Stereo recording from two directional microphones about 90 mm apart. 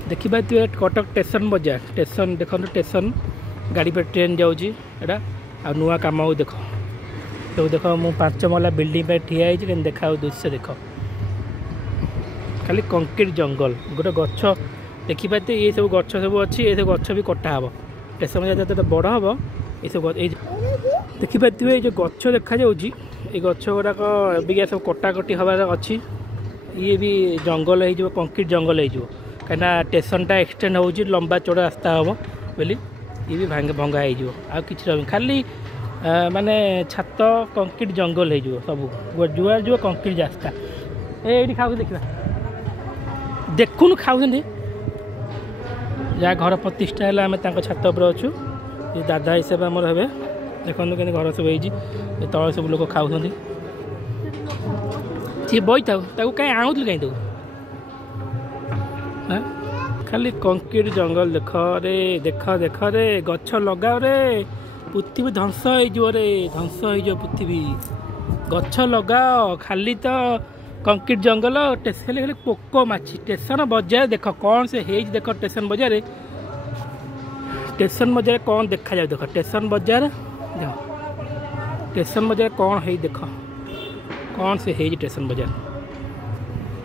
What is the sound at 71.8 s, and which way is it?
Speech, 30° left (ahead or behind).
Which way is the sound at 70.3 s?
10° right (ahead or behind).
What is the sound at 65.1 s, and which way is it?
Speech, 50° left (ahead or behind).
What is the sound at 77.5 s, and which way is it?
Speech, 20° left (ahead or behind).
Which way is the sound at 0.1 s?
15° left (ahead or behind).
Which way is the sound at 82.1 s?
15° left (ahead or behind).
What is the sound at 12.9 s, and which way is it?
Speech, 5° left (ahead or behind).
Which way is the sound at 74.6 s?
15° left (ahead or behind).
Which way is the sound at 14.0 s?
25° right (ahead or behind).